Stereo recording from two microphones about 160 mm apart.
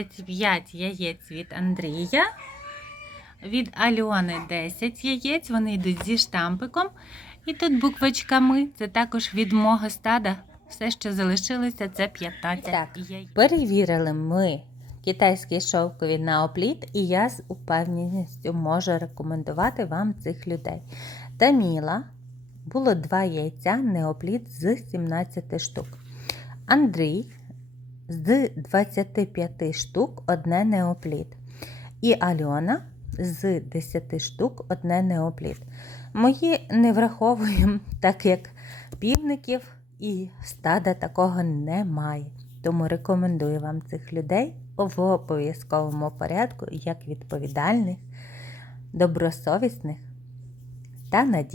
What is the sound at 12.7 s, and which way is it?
A woman's voice, 25° left (ahead or behind).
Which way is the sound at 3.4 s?
5° right (ahead or behind).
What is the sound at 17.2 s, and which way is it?
A woman's voice, 15° left (ahead or behind).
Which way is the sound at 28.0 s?
20° left (ahead or behind).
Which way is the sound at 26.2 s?
20° left (ahead or behind).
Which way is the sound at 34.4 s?
15° left (ahead or behind).